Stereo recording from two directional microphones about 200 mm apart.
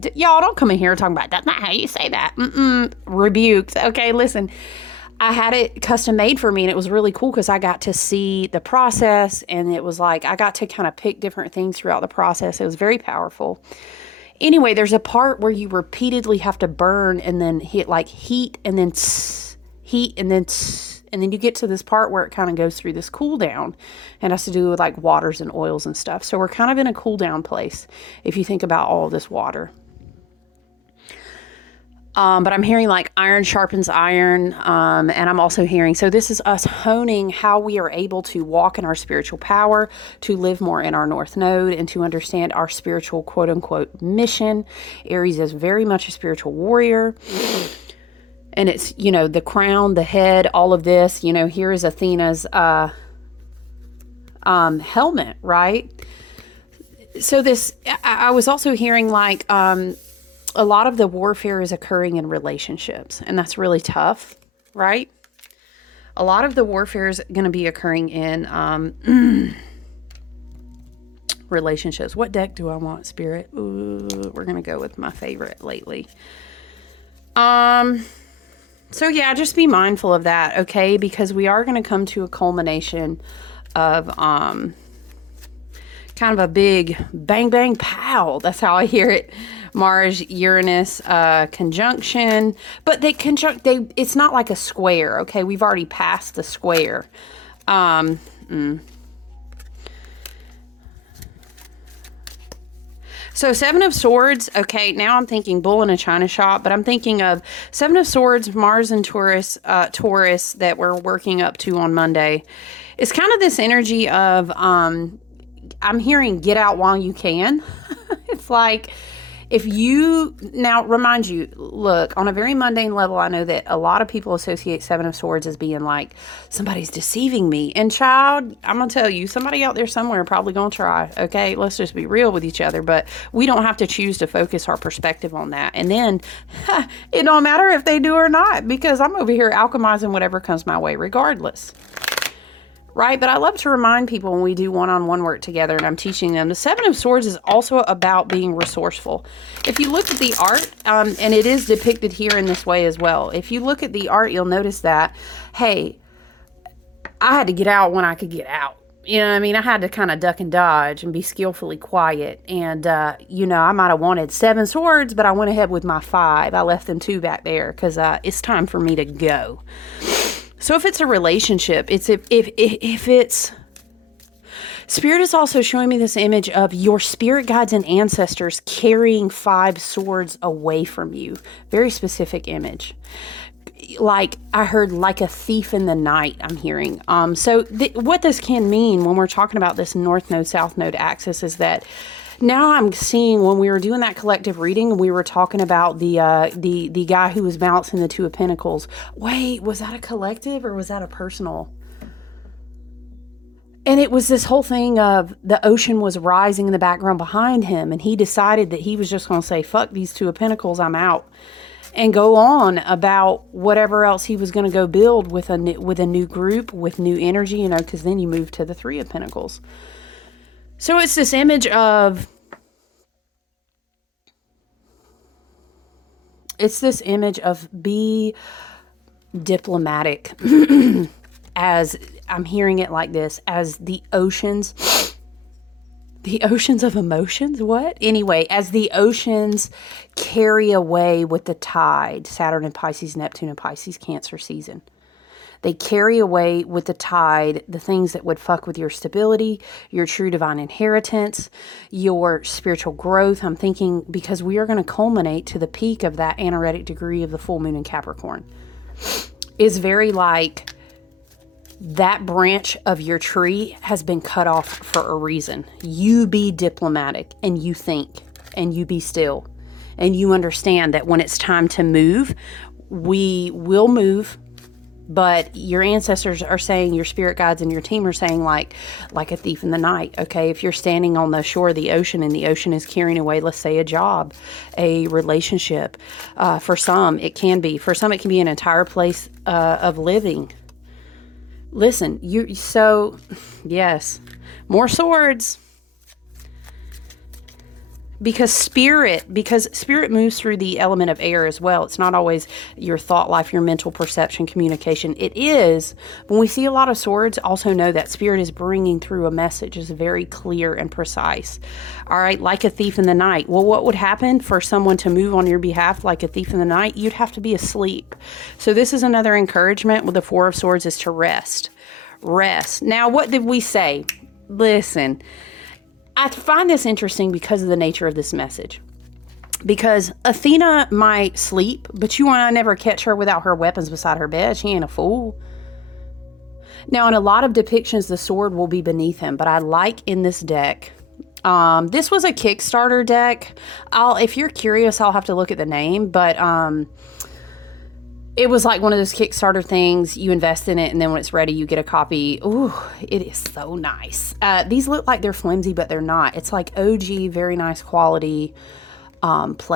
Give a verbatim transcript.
D- y'all don't come in here talking about, that's not how you say that. Mm-mm. Rebuked. Okay, listen. I had it custom made for me, and it was really cool because I got to see the process, and it was like I got to kind of pick different things throughout the process. It was very powerful. Anyway, there's a part where you repeatedly have to burn and then hit like heat and then tss, heat and then tss, and then you get to this part where it kind of goes through this cool down, and has to do with like waters and oils and stuff. So we're kind of in a cool down place if you think about all this water. Um, but I'm hearing like iron sharpens iron. Um, and I'm also hearing, so this is us honing how we are able to walk in our spiritual power, to live more in our North Node, and to understand our spiritual quote unquote mission. Aries is very much a spiritual warrior. And it's, you know, the crown, the head, all of this, you know, here is Athena's, uh, um, helmet, right? So this, I, I was also hearing like, um, a lot of the warfare is occurring in relationships, and that's really tough, right? A lot of the warfare is going to be occurring in um, relationships. What deck do I want, Spirit? Ooh, we're going to go with my favorite lately. Um, so yeah, just be mindful of that, okay? Because we are going to come to a culmination of um, kind of a big bang, bang, pow. That's how I hear it. Mars Uranus uh, conjunction, but they conjunct. They it's not like a square. Okay, we've already passed the square. Um, mm. So Seven of Swords. Okay, now I'm thinking bull in a china shop, but I'm thinking of Seven of Swords, Mars and Taurus, uh, Taurus that we're working up to on Monday. It's kind of this energy of um, I'm hearing get out while you can. It's like. If you, now remind you, look, on a very mundane level, I know that a lot of people associate Seven of Swords as being like, somebody's deceiving me. And child, I'm going to tell you, somebody out there somewhere probably going to try, okay? Let's just be real with each other. But we don't have to choose to focus our perspective on that. And then it don't matter if they do or not, because I'm over here alchemizing whatever comes my way regardless. Right? But I love to remind people when we do one-on-one work together and I'm teaching them, the Seven of Swords is also about being resourceful. If you look at the art, um, and it is depicted here in this way as well. If you look at the art, you'll notice that, hey, I had to get out when I could get out. You know what I mean? I had to kind of duck and dodge and be skillfully quiet. And, uh, you know, I might have wanted seven swords, but I went ahead with my five. I left them two back there because uh, it's time for me to go. So if it's a relationship, it's if, if if it's, Spirit is also showing me this image of your spirit guides and ancestors carrying five swords away from you. Very specific image. like I heard like a thief in the night, I'm hearing. Um, so th- what this can mean when we're talking about this north node, south node axis is that now I'm seeing when we were doing that collective reading, we were talking about the uh, the the guy who was balancing the Two of Pentacles. Wait, was that a collective or was that a personal? And it was this whole thing of the ocean was rising in the background behind him. And he decided that he was just going to say, fuck these Two of Pentacles, I'm out. And go on about whatever else he was going to go build with a new, with a new group, with new energy, you know, because then you move to the Three of Pentacles. So it's this image of, it's this image of be diplomatic as, I'm hearing it like this, as the oceans, the oceans of emotions, what? Anyway, as the oceans carry away with the tide, Saturn and Pisces, Neptune and Pisces, Cancer season. They carry away with the tide the things that would fuck with your stability, your true divine inheritance, your spiritual growth. I'm thinking because we are going to culminate to the peak of that anaretic degree of the full moon in Capricorn. Is very like that branch of your tree has been cut off for a reason. You be diplomatic and you think and you be still and you understand that when it's time to move, we will move. But your ancestors are saying, your spirit guides and your team are saying like, like a thief in the night. Okay. If you're standing on the shore of the ocean and the ocean is carrying away, let's say a job, a relationship, uh, for some, it can be, for some, it can be an entire place, uh, of living. Listen, you, so yes, more swords. Because spirit, because spirit moves through the element of air as well. It's not always your thought life, your mental perception, communication. It is. When we see a lot of swords, also know that spirit is bringing through a message. It's very clear and precise. All right, like a thief in the night. Well, what would happen for someone to move on your behalf like a thief in the night? You'd have to be asleep. So this is another encouragement with the Four of Swords is to rest. Rest. Now, what did we say? Listen, I find this interesting because of the nature of this message. Because Athena might sleep, but you want to never catch her without her weapons beside her bed. She ain't a fool. Now, in a lot of depictions, the sword will be beneath him. But I like in this deck, um, this was a Kickstarter deck. I'll, if you're curious, I'll have to look at the name. But um, it was like one of those Kickstarter things. You invest in it, and then when it's ready, you get a copy. Ooh, it is so nice. Uh, these look like they're flimsy, but they're not. It's like O G, very nice quality um, play.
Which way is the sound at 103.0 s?
35° left (ahead or behind).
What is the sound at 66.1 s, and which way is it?
Speech, 45° left (ahead or behind).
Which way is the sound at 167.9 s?
30° left (ahead or behind).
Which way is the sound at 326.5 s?
25° left (ahead or behind).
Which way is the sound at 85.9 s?
35° left (ahead or behind).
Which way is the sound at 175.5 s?
25° left (ahead or behind).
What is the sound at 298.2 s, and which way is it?
Speech, 35° left (ahead or behind).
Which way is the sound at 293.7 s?
35° left (ahead or behind).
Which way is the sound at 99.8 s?
30° left (ahead or behind).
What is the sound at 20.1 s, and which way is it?
Speech, 25° left (ahead or behind).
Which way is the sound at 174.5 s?
25° left (ahead or behind).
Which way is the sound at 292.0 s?
25° left (ahead or behind).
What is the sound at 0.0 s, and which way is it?
Speech, 25° left (ahead or behind).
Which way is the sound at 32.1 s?
40° left (ahead or behind).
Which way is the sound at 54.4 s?
20° left (ahead or behind).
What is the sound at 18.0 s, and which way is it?
Speech, 65° left (ahead or behind).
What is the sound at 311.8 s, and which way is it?
Speech, 35° left (ahead or behind).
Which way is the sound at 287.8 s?
30° left (ahead or behind).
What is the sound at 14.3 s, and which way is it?
Speech, 35° left (ahead or behind).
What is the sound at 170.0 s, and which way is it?
Sniff, 45° left (ahead or behind).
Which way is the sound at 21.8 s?
20° left (ahead or behind).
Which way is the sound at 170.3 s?
35° left (ahead or behind).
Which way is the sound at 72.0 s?
40° left (ahead or behind).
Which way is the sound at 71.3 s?
40° left (ahead or behind).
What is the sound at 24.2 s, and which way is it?
A woman's voice, 25° left (ahead or behind).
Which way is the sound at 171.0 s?
30° left (ahead or behind).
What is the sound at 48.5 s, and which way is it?
A woman's voice, 30° left (ahead or behind).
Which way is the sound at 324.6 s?
35° left (ahead or behind).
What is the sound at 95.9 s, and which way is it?
Speech, 20° left (ahead or behind).